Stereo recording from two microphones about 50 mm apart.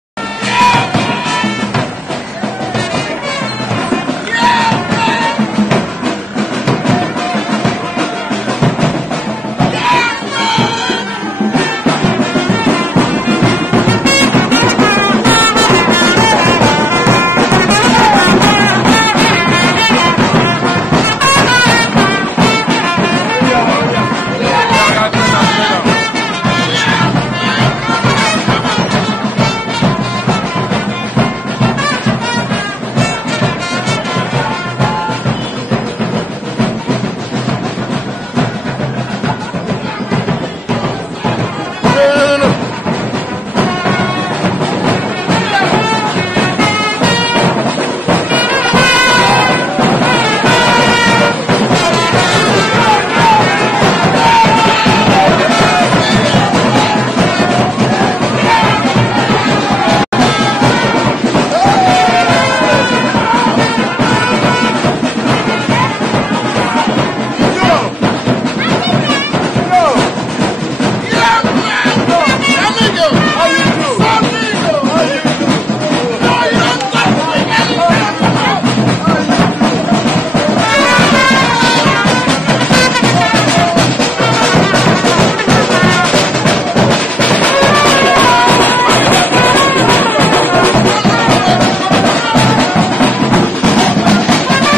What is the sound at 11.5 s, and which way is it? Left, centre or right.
Music, right.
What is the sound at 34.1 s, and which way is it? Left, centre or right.
Music, right.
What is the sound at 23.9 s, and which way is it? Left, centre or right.
Music, right.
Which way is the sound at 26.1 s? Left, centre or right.
Centre.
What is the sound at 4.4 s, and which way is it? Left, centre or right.
Music, centre.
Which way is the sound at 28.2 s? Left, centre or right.
Right.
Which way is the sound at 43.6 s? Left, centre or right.
Right.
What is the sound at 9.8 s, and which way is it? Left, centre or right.
Music, centre.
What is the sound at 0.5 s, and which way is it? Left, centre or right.
Music, centre.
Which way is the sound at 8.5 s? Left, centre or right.
Centre.